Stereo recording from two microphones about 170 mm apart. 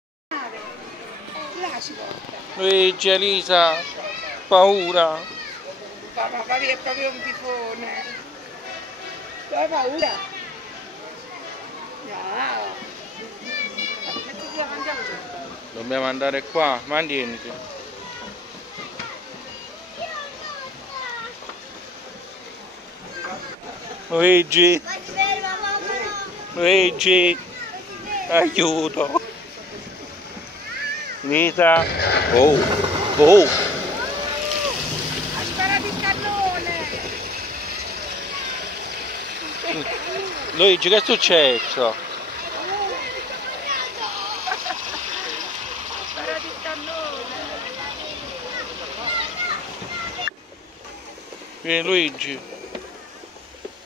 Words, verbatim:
Là si porta. Luigi, Elisa, paura. Ma Papi è proprio un tifone. Tu hai paura? No. Dobbiamo andare qua, mantieniti. Luigi. Luigi. Aiuto. Vita. Oh, oh. Ha sparato il cannone. Luigi, che è successo? Ha sparato il cannone. Vieni Luigi.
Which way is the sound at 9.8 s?
60° right (ahead or behind).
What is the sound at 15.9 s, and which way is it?
Speech, 5° right (ahead or behind).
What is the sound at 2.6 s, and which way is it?
Speech, 5° right (ahead or behind).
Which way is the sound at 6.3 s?
70° right (ahead or behind).